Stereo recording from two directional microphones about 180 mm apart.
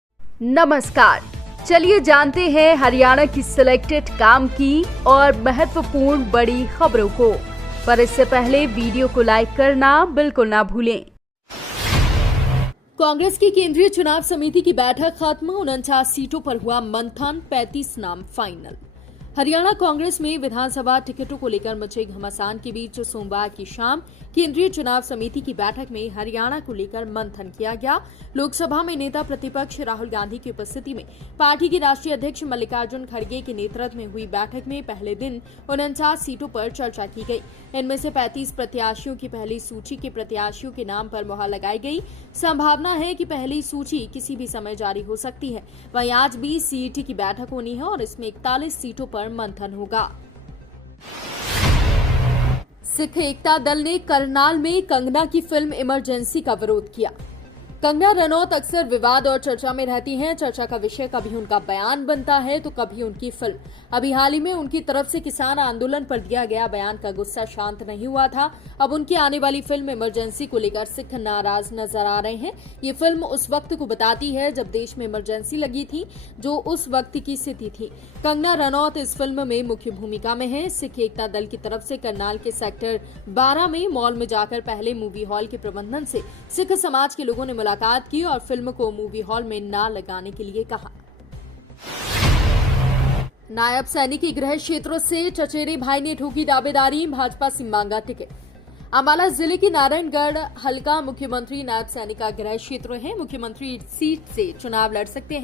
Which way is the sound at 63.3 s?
30° left (ahead or behind).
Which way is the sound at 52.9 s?
25° left (ahead or behind).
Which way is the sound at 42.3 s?
35° left (ahead or behind).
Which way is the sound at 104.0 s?
50° left (ahead or behind).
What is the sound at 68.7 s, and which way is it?
A woman's voice, 25° left (ahead or behind).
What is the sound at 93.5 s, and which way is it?
A woman's voice, 20° left (ahead or behind).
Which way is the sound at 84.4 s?
40° left (ahead or behind).